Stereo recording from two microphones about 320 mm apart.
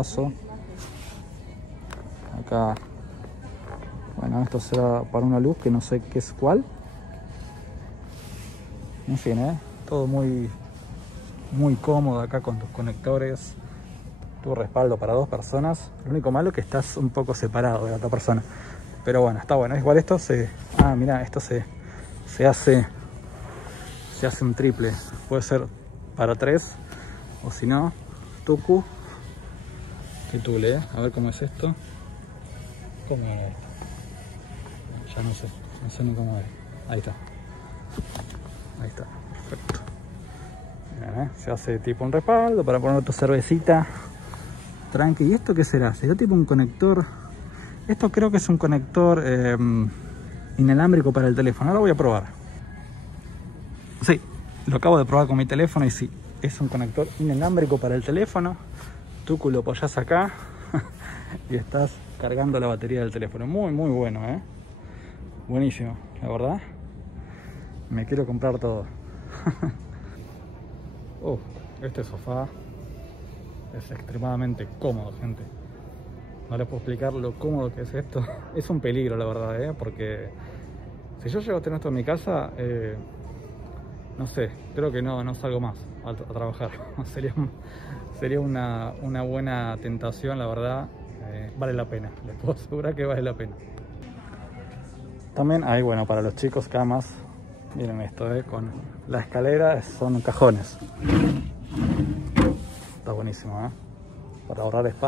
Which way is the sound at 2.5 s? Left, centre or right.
Centre.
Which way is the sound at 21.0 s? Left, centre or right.
Centre.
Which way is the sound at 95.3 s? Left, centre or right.
Centre.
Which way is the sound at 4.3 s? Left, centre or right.
Centre.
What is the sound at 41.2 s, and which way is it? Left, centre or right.
Speech, centre.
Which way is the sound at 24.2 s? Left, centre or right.
Centre.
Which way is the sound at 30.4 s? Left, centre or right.
Centre.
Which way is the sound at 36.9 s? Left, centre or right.
Centre.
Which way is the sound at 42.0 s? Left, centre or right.
Centre.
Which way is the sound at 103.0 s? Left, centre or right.
Centre.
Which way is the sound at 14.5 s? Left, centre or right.
Centre.